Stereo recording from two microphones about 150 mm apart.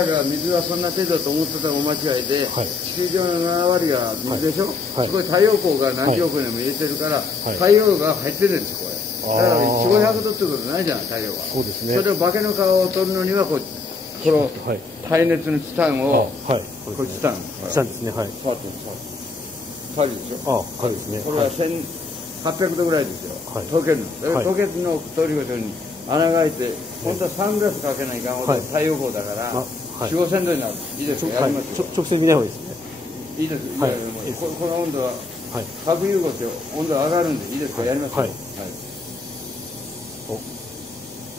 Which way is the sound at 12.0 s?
25° right (ahead or behind).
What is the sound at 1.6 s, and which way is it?
Speech, 30° right (ahead or behind).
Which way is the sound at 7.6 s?
20° right (ahead or behind).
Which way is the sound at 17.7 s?
25° right (ahead or behind).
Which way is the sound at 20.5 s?
20° right (ahead or behind).